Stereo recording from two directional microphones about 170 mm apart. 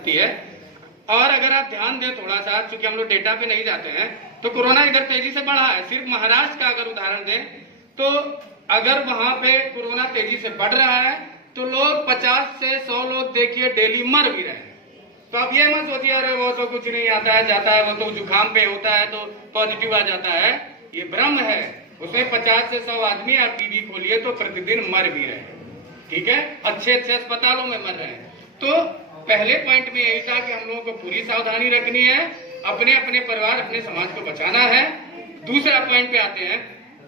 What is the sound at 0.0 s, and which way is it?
A man's voice, 25° right (ahead or behind).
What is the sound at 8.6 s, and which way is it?
A man's voice, 20° right (ahead or behind).